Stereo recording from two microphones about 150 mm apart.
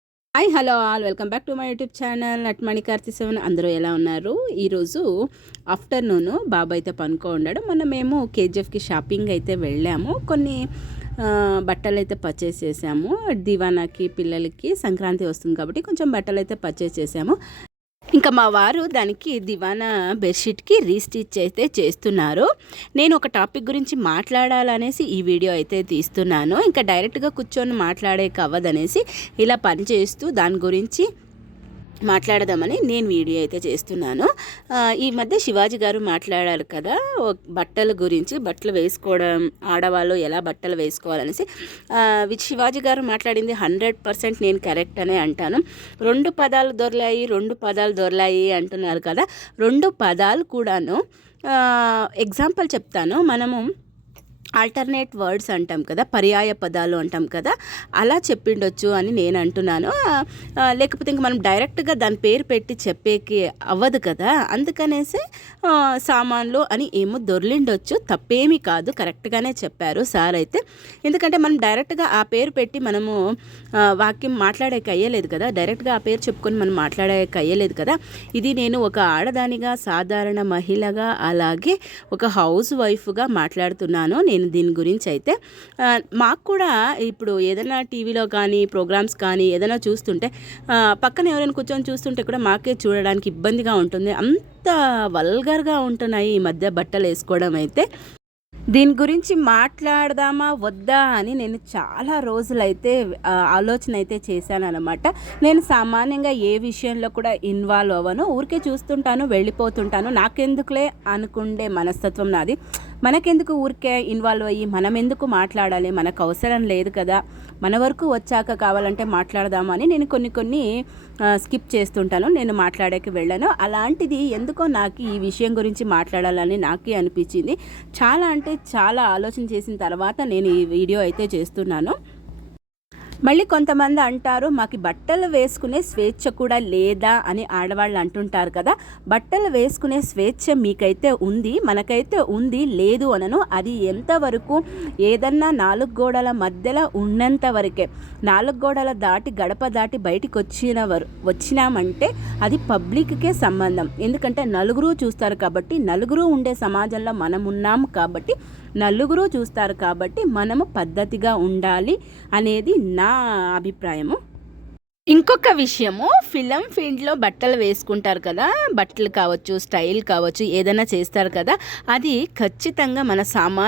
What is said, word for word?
Hi hello all welcome back to my YouTube channel at Mani Karthi seven. అందరూ ఎలా ఉన్నారు? ఈరోజు ఆఫ్టర్నూన్ బాబు అయితే పనుకో ఉన్నాడు. మొన్న మేము కేజీఎఫ్కి షాపింగ్ అయితే వెళ్ళాము. కొన్ని బట్టలు అయితే పర్చేస్ చేసాము. దివానాకి పిల్లలకి సంక్రాంతి వస్తుంది కాబట్టి కొంచెం బట్టలు అయితే పర్చేస్ చేసాము. ఇంకా మా వారు దానికి దివానా బెడ్షీట్కి రీస్టిచ్ అయితే చేస్తున్నారు. నేను ఒక టాపిక్ గురించి మాట్లాడాలనేసి ఈ వీడియో అయితే తీస్తున్నాను. ఇంకా డైరెక్ట్గా కూర్చొని మాట్లాడే అవ్వదనేసి ఇలా పని చేస్తూ దాని గురించి మాట్లాడదామని నేను వీడియో అయితే చేస్తున్నాను. ఈ మధ్య శివాజీ గారు మాట్లాడారు కదా బట్టల గురించి, బట్టలు వేసుకోవడం, ఆడవాళ్ళు ఎలా బట్టలు వేసుకోవాలనేసి. శివాజీ గారు మాట్లాడింది హండ్రెడ్ పర్సెంట్ నేను కరెక్ట్ అనే అంటాను. రెండు పదాలు దొరలాయి రెండు పదాలు దొరలాయి అంటున్నారు కదా, రెండు పదాలు కూడాను ఎగ్జాంపుల్ చెప్తాను. మనము ఆల్టర్నేట్ వర్డ్స్ అంటాం కదా, పర్యాయ పదాలు అంటాం కదా, అలా చెప్పిండొచ్చు అని నేను అంటున్నాను. లేకపోతే ఇంక మనం డైరెక్ట్గా దాని పేరు పెట్టి చెప్పేకి అవ్వదు కదా, అందుకనేసి సామాన్లు అని ఏమో దొర్లిండొచ్చు. తప్పేమీ కాదు, కరెక్ట్గానే చెప్పారు సార్ అయితే. ఎందుకంటే మనం డైరెక్ట్గా ఆ పేరు పెట్టి మనము వాక్యం మాట్లాడేకి అయ్యలేదు కదా, డైరెక్ట్గా ఆ పేరు చెప్పుకొని మనం మాట్లాడేకి అయ్యలేదు కదా. ఇది నేను ఒక ఆడదానిగా, సాధారణ మహిళగా, అలాగే ఒక హౌస్ వైఫ్గా మాట్లాడుతున్నాను నేను దీని గురించి అయితే. మాకు కూడా ఇప్పుడు ఏదైనా టీవీలో కానీ ప్రోగ్రామ్స్ కానీ ఏదైనా చూస్తుంటే పక్కన ఎవరైనా కూర్చొని చూస్తుంటే కూడా మాకే చూడడానికి ఇబ్బందిగా ఉంటుంది. అంత వల్గర్గా ఉంటున్నాయి ఈ మధ్య బట్టలు వేసుకోవడం అయితే. దీని గురించి మాట్లాడదామా వద్దా అని నేను చాలా రోజులైతే ఆలోచన అయితే చేశాను అనమాట. నేను సామాన్యంగా ఏ విషయంలో కూడా ఇన్వాల్వ్ అవ్వను, ఊరికే చూస్తుంటాను, వెళ్ళిపోతుంటాను. నాకెందుకులే అనుకుండే మనస్తత్వం నాది. మనకెందుకు ఊరికే ఇన్వాల్వ్ అయ్యి మనం ఎందుకు మాట్లాడాలి, మనకు అవసరం లేదు కదా, మన వరకు వచ్చాక కావాలంటే మాట్లాడదామని నేను కొన్ని కొన్ని స్కిప్ చేస్తుంటాను, నేను మాట్లాడేకి వెళ్ళాను. అలాంటిది ఎందుకో నాకు ఈ విషయం గురించి మాట్లాడాలని నాకే అనిపించింది. చాలా అంటే చాలా ఆలోచన చేసిన తర్వాత నేను ఈ వీడియో అయితే చేస్తున్నాను. మళ్ళీ కొంతమంది అంటారు మాకు బట్టలు వేసుకునే స్వేచ్ఛ కూడా లేదా అని ఆడవాళ్ళు అంటుంటారు కదా. బట్టలు వేసుకునే స్వేచ్ఛ మీకైతే ఉంది, మనకైతే ఉంది, లేదు అనను. అది ఎంతవరకు ఏదన్నా నాలుగు గోడల మధ్యలో ఉన్నంత వరకే. నాలుగు గోడల దాటి గడప దాటి బయటికి వచ్చిన వరు వచ్చినామంటే అది పబ్లిక్కే సంబంధం. ఎందుకంటే నలుగురు చూస్తారు కాబట్టి, నలుగురు ఉండే సమాజంలో మనం ఉన్నాం కాబట్టి, నలుగురు చూస్తారు కాబట్టి మనము పద్ధతిగా ఉండాలి అనేది నా అభిప్రాయము. ఇంకొక విషయము, ఫిలిం ఫీల్డ్లో బట్టలు వేసుకుంటారు కదా, బట్టలు కావచ్చు, స్టైల్ కావచ్చు, ఏదైనా చేస్తారు కదా, అది ఖచ్చితంగా మన సామాన్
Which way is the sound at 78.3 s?
10° right (ahead or behind).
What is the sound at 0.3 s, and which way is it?
Speech, 20° right (ahead or behind).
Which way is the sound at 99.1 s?
45° right (ahead or behind).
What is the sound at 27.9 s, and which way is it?
A woman's voice, 30° right (ahead or behind).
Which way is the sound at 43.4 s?
30° right (ahead or behind).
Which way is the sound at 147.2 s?
40° right (ahead or behind).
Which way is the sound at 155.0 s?
35° right (ahead or behind).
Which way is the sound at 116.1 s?
45° right (ahead or behind).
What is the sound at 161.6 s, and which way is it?
A woman's voice, 40° right (ahead or behind).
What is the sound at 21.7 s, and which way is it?
Speech, 35° right (ahead or behind).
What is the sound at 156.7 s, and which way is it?
A woman's voice, 20° right (ahead or behind).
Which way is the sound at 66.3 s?
20° right (ahead or behind).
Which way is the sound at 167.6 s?
45° right (ahead or behind).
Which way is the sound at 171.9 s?
40° right (ahead or behind).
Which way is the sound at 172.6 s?
20° right (ahead or behind).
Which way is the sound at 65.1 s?
15° right (ahead or behind).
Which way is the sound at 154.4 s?
20° right (ahead or behind).